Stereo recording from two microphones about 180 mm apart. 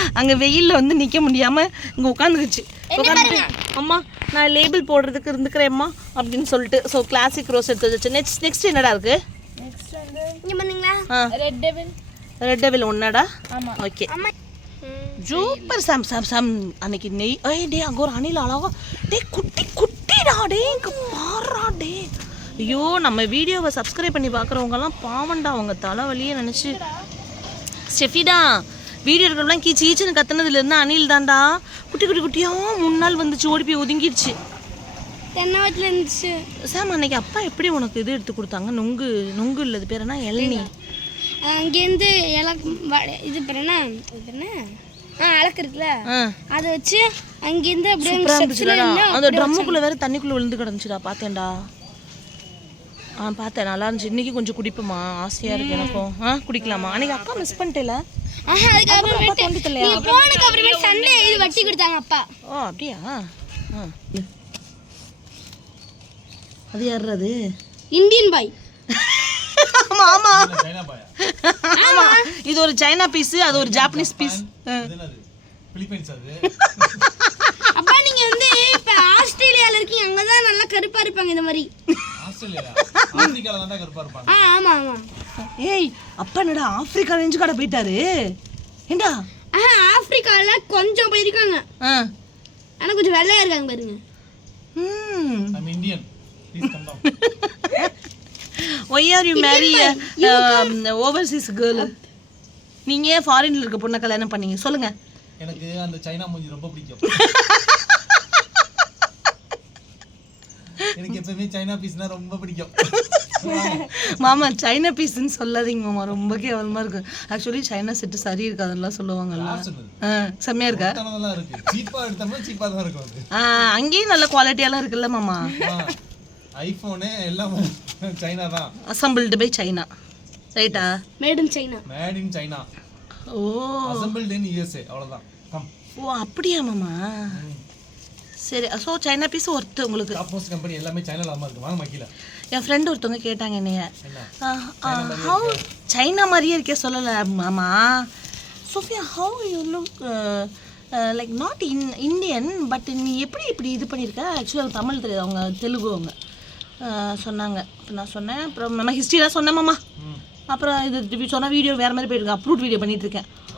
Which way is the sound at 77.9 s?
30° left (ahead or behind).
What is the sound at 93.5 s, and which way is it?
A woman's voice, 35° left (ahead or behind).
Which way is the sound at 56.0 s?
5° left (ahead or behind).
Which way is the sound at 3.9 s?
15° right (ahead or behind).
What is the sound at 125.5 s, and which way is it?
Speech, 20° left (ahead or behind).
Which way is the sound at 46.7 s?
40° right (ahead or behind).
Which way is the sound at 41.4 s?
50° right (ahead or behind).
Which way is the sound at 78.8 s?
35° left (ahead or behind).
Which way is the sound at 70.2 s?
5° right (ahead or behind).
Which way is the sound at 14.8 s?
Centre (ahead or behind).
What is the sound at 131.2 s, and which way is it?
A woman's voice, 30° left (ahead or behind).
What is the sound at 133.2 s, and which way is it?
Speech, 5° right (ahead or behind).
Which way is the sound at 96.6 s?
5° left (ahead or behind).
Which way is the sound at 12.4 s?
10° left (ahead or behind).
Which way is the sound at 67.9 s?
35° left (ahead or behind).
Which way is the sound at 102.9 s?
Centre (ahead or behind).